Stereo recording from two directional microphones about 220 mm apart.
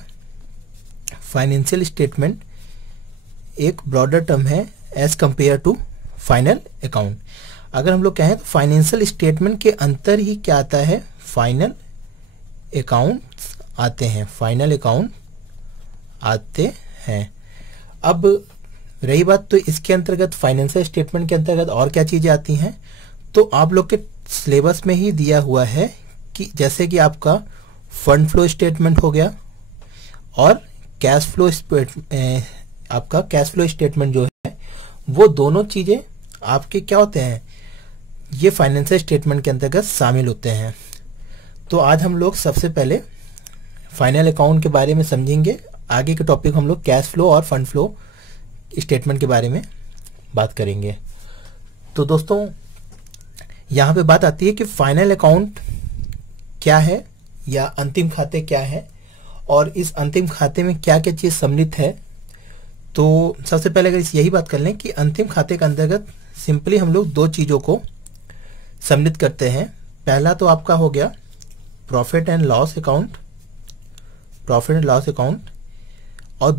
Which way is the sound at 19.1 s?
50° right (ahead or behind).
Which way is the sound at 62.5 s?
50° right (ahead or behind).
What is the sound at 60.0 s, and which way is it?
Speech, 35° right (ahead or behind).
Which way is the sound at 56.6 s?
50° right (ahead or behind).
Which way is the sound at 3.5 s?
50° right (ahead or behind).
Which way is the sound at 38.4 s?
45° right (ahead or behind).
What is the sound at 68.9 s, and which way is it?
Speech, 45° right (ahead or behind).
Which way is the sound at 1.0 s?
50° right (ahead or behind).